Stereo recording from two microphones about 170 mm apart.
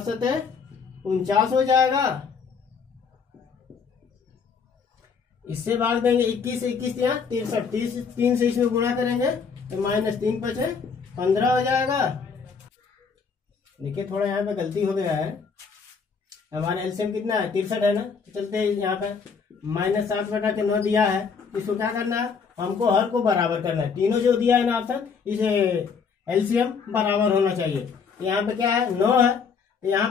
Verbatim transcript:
उनचास हो जाएगा। इससे भाग देंगे इक्कीस इक्कीस यहाँ तिरसठ, तीस तीन से इसमें गुणा करेंगे तो माइनस तीन पचे पंद्रह हो जाएगा। देखिए थोड़ा यहाँ पे गलती हो गया है, हमारा एलसीएम कितना है तिरसठ है ना, तो चलते हैं यहाँ पे माइनस सात बटा के नौ दिया है, इसको क्या करना है हमको हर को बराबर करना है। तीनों जो दिया है ना ऑप्शन, इसे एलसीएम बराबर होना चाहिए। यहाँ पे क्या है नौ है, यहाँ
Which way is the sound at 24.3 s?
10° right (ahead or behind).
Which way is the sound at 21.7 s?
15° right (ahead or behind).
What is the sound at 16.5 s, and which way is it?
Speech, 20° right (ahead or behind).